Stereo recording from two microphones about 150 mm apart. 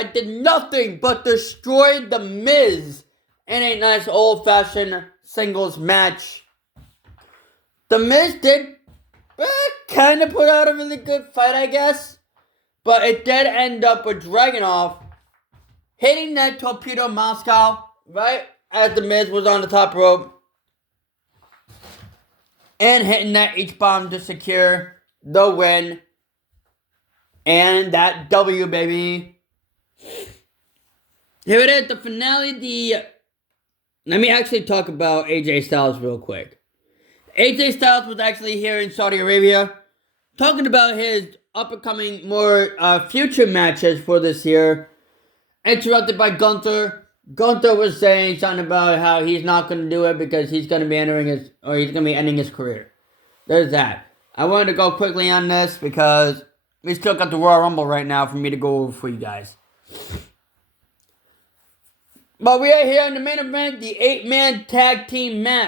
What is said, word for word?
did nothing but destroy The Miz in a nice old-fashioned singles match. The Miz did eh, kind of put out a really good fight, I guess. But it did end up with Dragunov hitting that Torpedo Moscow right as The Miz was on the top rope. And hitting that H-bomb to secure the win. And that W, baby. Here it is, the finale. The Let me actually talk about A J Styles real quick. A J Styles was actually here in Saudi Arabia talking about his up-and-coming more uh, future matches for this year. Interrupted by Gunther. Gunther was saying something about how he's not going to do it because he's going to be entering his, or he's going to be ending his career. There's that. I wanted to go quickly on this because we still got the Royal Rumble right now for me to go over for you guys. But we are here in the main event, the eight-man tag team match.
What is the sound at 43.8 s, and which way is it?
Speech, 20° left (ahead or behind).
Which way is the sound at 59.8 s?
25° left (ahead or behind).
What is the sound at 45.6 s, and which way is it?
A man's voice, 35° left (ahead or behind).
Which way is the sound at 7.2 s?
15° left (ahead or behind).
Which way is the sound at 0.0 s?
30° left (ahead or behind).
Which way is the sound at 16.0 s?
30° left (ahead or behind).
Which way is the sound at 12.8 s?
35° left (ahead or behind).